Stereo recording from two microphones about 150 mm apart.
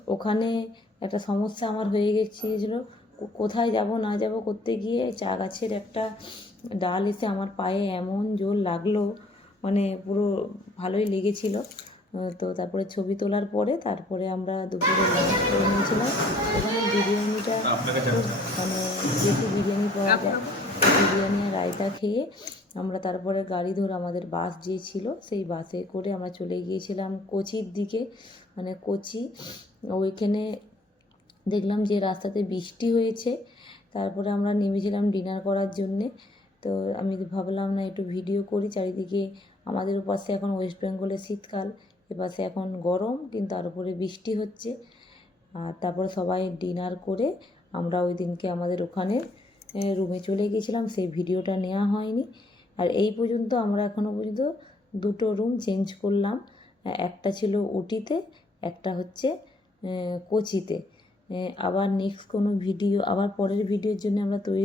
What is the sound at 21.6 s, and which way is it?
Speech, 35° left (ahead or behind).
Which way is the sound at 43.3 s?
30° left (ahead or behind).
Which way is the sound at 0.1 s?
30° left (ahead or behind).